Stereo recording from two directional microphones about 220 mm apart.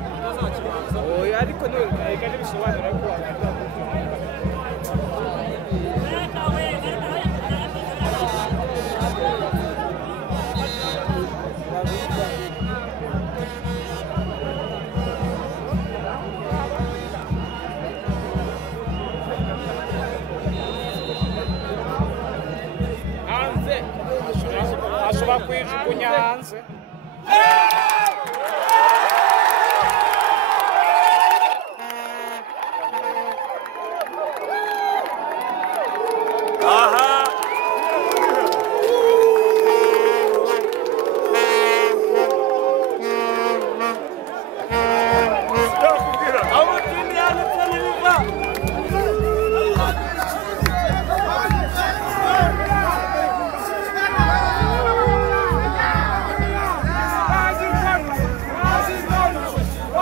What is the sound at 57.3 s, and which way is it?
Music, centre (ahead or behind).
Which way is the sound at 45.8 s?
10° right (ahead or behind).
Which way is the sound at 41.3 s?
45° left (ahead or behind).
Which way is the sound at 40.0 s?
35° left (ahead or behind).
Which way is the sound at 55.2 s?
35° left (ahead or behind).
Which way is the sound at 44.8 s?
45° left (ahead or behind).